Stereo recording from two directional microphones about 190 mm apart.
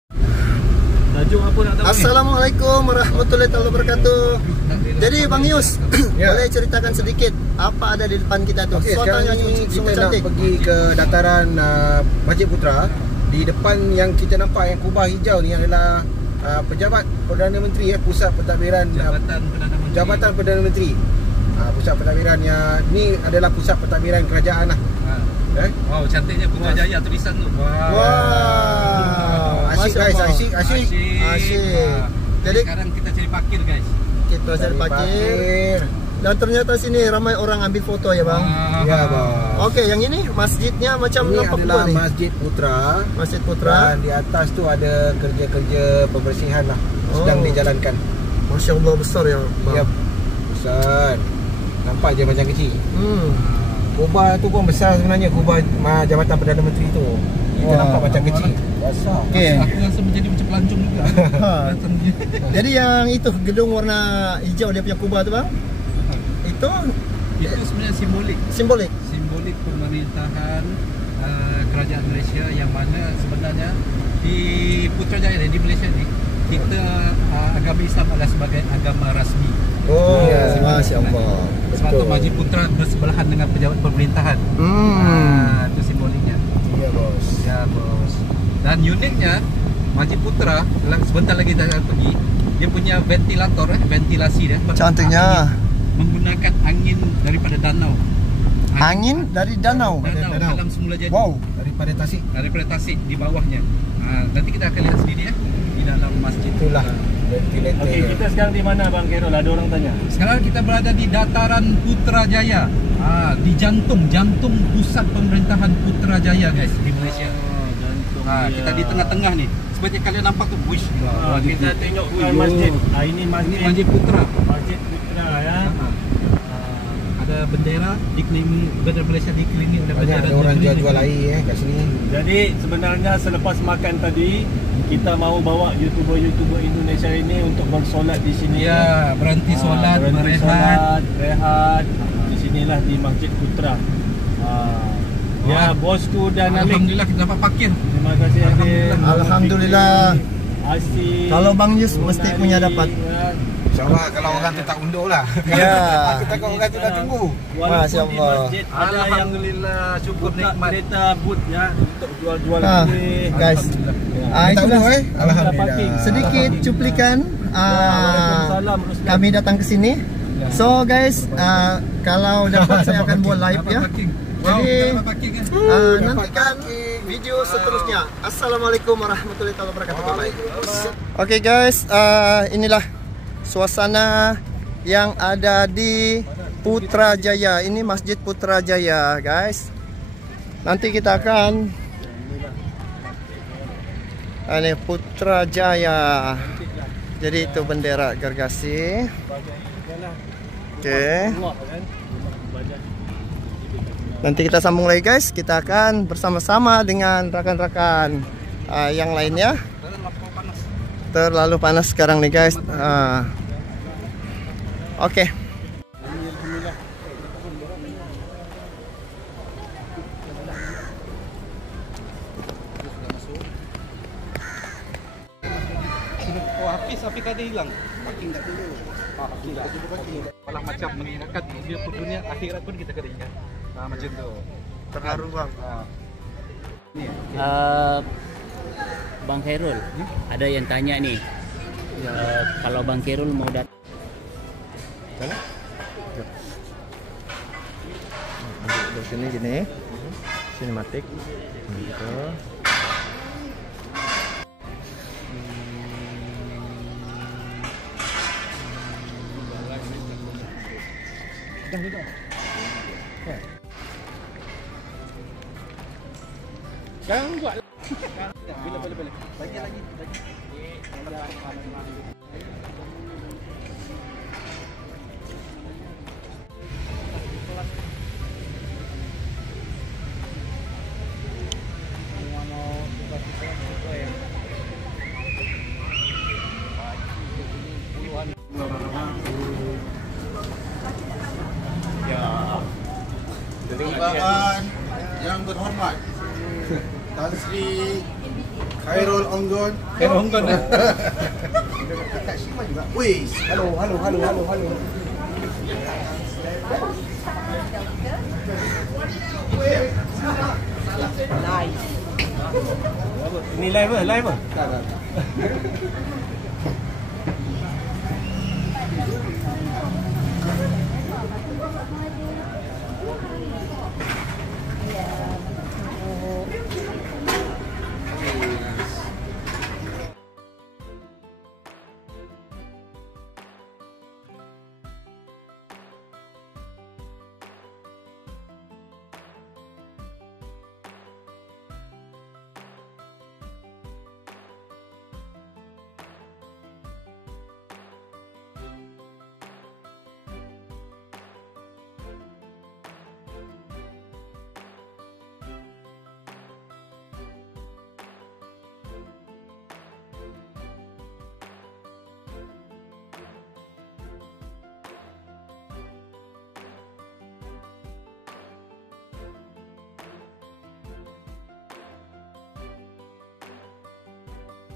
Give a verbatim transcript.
Assalamualaikum warahmatullahi wabarakatuh. Jadi Bang Yus, ya. Boleh ceritakan sedikit apa ada di depan kita tuh? Oke, sekarang ini kita nak pergi ke dataran uh, Masjid Putra. Di depan yang kita nampak yang kubah hijau ni adalah uh, pejabat Perdana Menteri ya, pusat pentadbiran Jabatan uh, Perdana Menteri. Jabatan Perdana Menteri. Uh, pusat pentadbiran yang ni adalah pusat pentadbiran kerajaan lah. Ha. Eh? Wow, cantiknya Putrajaya tulisan tu. Wow. Wow. Asyik guys, asyik, asyik. Asyik. Jadi sekarang kita cari parkir guys. Kita cari parkir. Dan ternyata sini ramai orang ambil foto ya bang. Ah, ya bang. Okey, yang ini masjidnya macam ini adalah ni? Masjid Putra. Masjid Putra. Dan di atas tu ada kerja-kerja pembersihan lah sedang oh. dijalankan. Masya Allah besar ya bang. Ya, besar. Nampak je macam kecil. Hmm. Kubah tu pun besar sebenarnya, kubah Jabatan Perdana Menteri tu. Kita Wah, nampak macam kecil. Besar. Okay. Aku rasa menjadi macam pelancong juga. Ha. Jadi yang itu gedung warna hijau dia punya kubah tu bang. Itu itu sebenarnya simbolik. Simbolik. Simbolik pemerintahan uh, kerajaan Malaysia yang mana sebenarnya di Putrajaya di Malaysia ni kita uh, agama Islam adalah sebagai agama rasmi. Oh, ya, masya-Allah. Sebab tu Masjid Putra bersebelahan dengan pejabat pemerintahan. Hmm. Ah, itu simboliknya. Ya, bos. Ya, bos. Dan uniknya Masjid Putra, sebentar lagi kita akan pergi, dia punya ventilator eh, ventilasi dia. Cantiknya. Menggunakan angin daripada danau. Angin, angin dari danau. Danau, danau. Dalam semula jadi. Wow, daripada Tasik. Daripada Tasik di bawahnya. Ah, nanti kita akan lihat sendiri ya di dalam masjid itulah. Ventilator. Okey, kita sekarang di mana Bang Kerol? Ada orang tanya. Sekarang kita berada di dataran Putrajaya. Ah, di jantung jantung pusat pemerintahan Putrajaya guys di Malaysia. Oh, jantung. Ah, kita di tengah-tengah ni. Seperti kalian nampak tu, wish. Ah, kita tengok ke masjid. Ah, ini masjid ini Masjid Putra. Masjid Putra ya. Ah. Ada bendera dikelilingi, bendera Malaysia dikelilingi oleh bendera. Ada orang jual-jual air eh kat sini. Jadi sebenarnya selepas makan tadi kita mau bawa YouTuber-YouTuber Indonesia ini untuk bersolat di sini. Ya, berhenti solat, ha, berhenti berehat, solat, rehat. Di sinilah di Masjid Putra. Ha. Ya, bosku dan Alik. Alhamdulillah kita dapat parkir. Terima kasih Adil. Alhamdulillah. Asyik. Kalau Bang Yus mesti punya dapat. InsyaAllah kalau ya. Orang tu tak undur lah. Ya. Aku takut orang tu dah tunggu. Masya-Allah. Alhamdulillah, syukur nikmat. Kereta boot ya untuk jual-jual ah, ni. Guys. Ah, itulah eh. Alhamdulillah. Sedikit cuplikan ah, kami datang ke sini. So guys, ah, kalau dapat saya akan buat live ya. Jadi ah, nantikan video seterusnya. Assalamualaikum warahmatullahi wabarakatuh. Oke guys, ah, inilah suasana yang ada di Putrajaya. Ini Masjid Putrajaya guys. Nanti kita akan ini Putrajaya. Jadi itu bendera gergasi. Oke. Okay. Nanti kita sambung lagi guys. Kita akan bersama-sama dengan rakan-rakan uh, yang lainnya. Terlalu panas sekarang nih guys. Uh, Oke. Okay. Oh, habis api kada hilang. Makin tak dulu. Ah, tidak. Malah macam mengingatkan dia pun dunia akhirat pun kita kada ingat. Nah, macam tu. Terharu bang. Ah. Ni. Uh, Bang Khairul, hmm? Ada yang tanya nih. Ya. Uh, kalau Bang Khairul mau datang. Mana? Ya. Di sini gini. Sinematik. Gitu. Gitu. Ya. Jangan buat. Bila boleh boleh. Lagi lagi lagi. Terima yang berhormat Tan Sri Khairul Onggon. Khairul Onggon. Kak Shima juga. Wih, halo halo halo halo halo. Live. Ini live ke? Live ke? Tak tak.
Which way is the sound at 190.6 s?
20° left (ahead or behind).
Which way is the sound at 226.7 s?
35° left (ahead or behind).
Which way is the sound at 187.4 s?
10° left (ahead or behind).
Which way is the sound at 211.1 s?
20° left (ahead or behind).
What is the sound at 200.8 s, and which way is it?
Speech, 10° left (ahead or behind).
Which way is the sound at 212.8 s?
10° left (ahead or behind).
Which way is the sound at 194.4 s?
5° left (ahead or behind).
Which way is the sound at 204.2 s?
35° left (ahead or behind).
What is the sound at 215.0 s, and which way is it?
Speech, 5° left (ahead or behind).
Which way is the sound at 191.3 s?
5° right (ahead or behind).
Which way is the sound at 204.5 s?
20° left (ahead or behind).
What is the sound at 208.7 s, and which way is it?
Speech, centre (ahead or behind).